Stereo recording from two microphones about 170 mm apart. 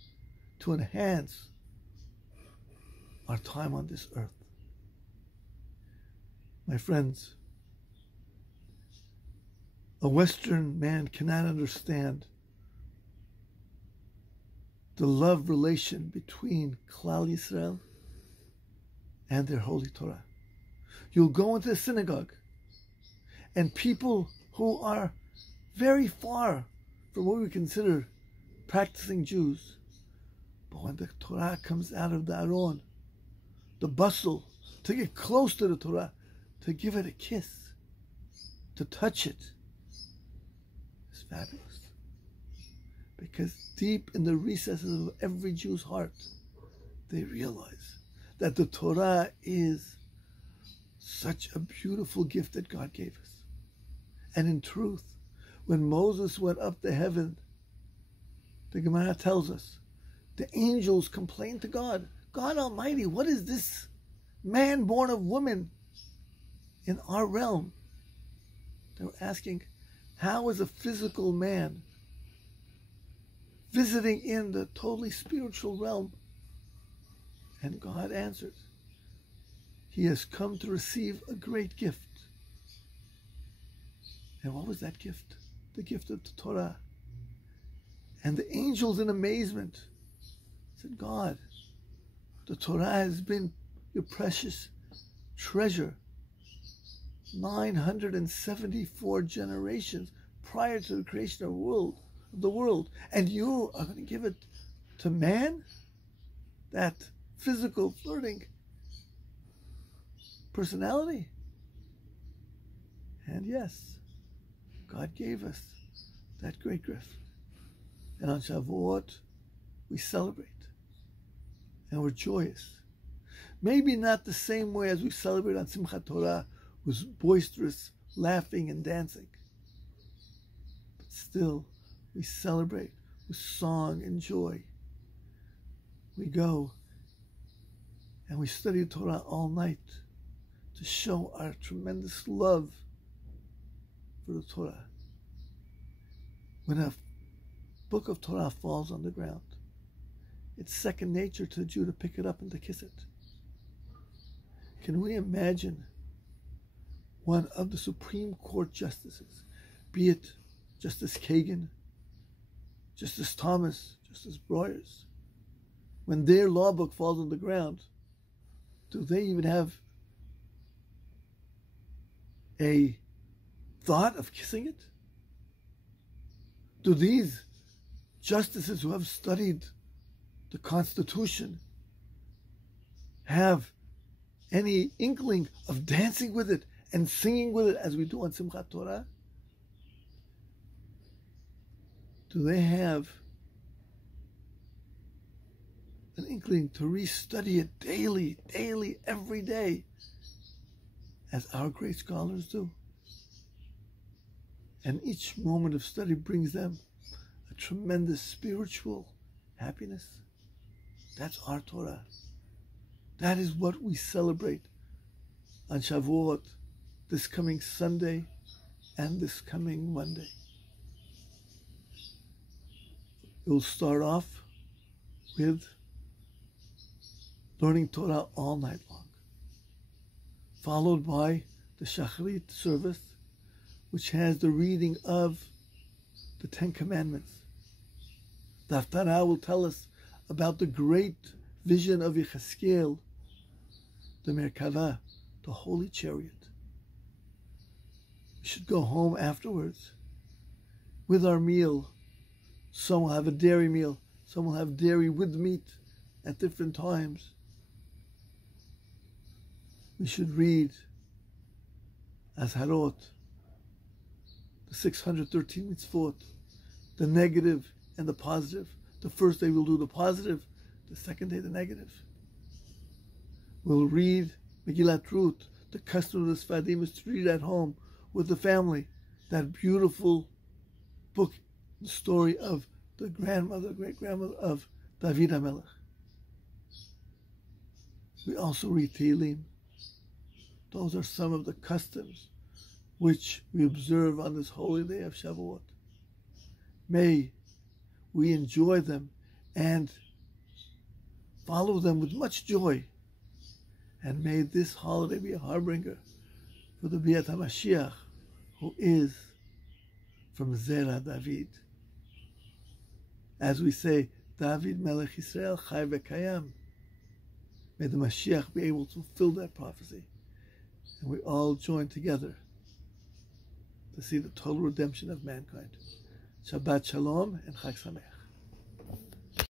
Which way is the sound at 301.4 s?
10° right (ahead or behind).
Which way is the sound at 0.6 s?
5° right (ahead or behind).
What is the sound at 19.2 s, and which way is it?
Speech, 10° right (ahead or behind).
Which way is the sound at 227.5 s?
Centre (ahead or behind).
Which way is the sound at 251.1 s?
5° right (ahead or behind).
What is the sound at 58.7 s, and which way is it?
Speech, centre (ahead or behind).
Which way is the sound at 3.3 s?
5° right (ahead or behind).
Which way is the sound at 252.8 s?
10° right (ahead or behind).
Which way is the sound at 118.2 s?
5° right (ahead or behind).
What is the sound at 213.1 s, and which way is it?
Speech, 5° right (ahead or behind).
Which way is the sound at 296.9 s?
5° right (ahead or behind).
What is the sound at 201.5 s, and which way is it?
Speech, 5° right (ahead or behind).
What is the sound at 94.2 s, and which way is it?
Speech, 10° right (ahead or behind).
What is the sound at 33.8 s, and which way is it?
Speech, 5° right (ahead or behind).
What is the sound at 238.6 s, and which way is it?
Speech, 5° right (ahead or behind).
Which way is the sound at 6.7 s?
5° right (ahead or behind).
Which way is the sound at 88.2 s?
10° right (ahead or behind).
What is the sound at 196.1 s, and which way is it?
Speech, 5° right (ahead or behind).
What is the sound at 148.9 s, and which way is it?
Speech, centre (ahead or behind).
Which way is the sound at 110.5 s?
5° right (ahead or behind).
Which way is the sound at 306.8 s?
5° right (ahead or behind).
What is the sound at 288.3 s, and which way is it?
Speech, 10° right (ahead or behind).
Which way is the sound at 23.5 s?
5° right (ahead or behind).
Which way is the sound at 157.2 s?
10° right (ahead or behind).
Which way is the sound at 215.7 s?
5° right (ahead or behind).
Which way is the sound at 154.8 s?
5° right (ahead or behind).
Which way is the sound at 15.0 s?
10° right (ahead or behind).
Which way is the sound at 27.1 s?
Centre (ahead or behind).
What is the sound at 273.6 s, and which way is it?
Speech, centre (ahead or behind).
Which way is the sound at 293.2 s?
10° right (ahead or behind).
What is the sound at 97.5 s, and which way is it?
Speech, 5° right (ahead or behind).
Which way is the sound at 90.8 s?
10° right (ahead or behind).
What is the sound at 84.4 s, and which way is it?
Speech, centre (ahead or behind).